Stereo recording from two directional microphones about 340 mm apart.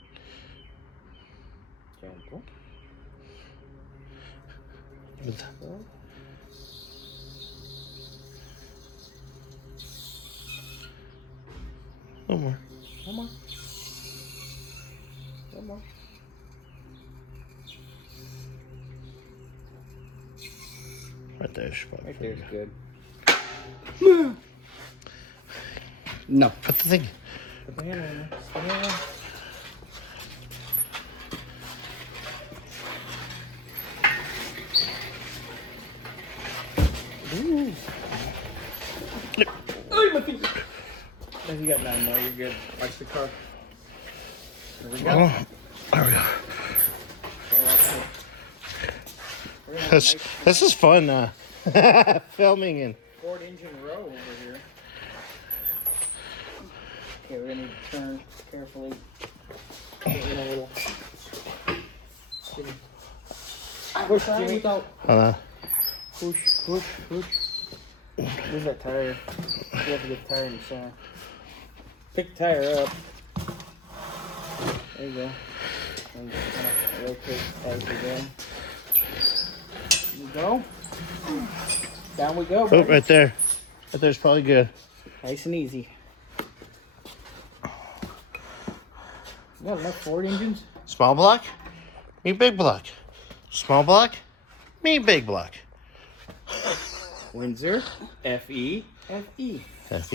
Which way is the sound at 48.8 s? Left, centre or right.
Left.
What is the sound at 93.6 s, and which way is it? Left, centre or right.
Rub, centre.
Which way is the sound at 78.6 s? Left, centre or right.
Left.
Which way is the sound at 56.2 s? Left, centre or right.
Left.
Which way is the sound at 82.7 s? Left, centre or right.
Left.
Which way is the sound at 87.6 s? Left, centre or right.
Centre.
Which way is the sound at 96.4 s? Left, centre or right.
Centre.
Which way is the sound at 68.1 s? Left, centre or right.
Left.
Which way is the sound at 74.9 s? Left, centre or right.
Left.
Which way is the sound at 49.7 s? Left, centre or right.
Left.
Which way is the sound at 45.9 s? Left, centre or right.
Left.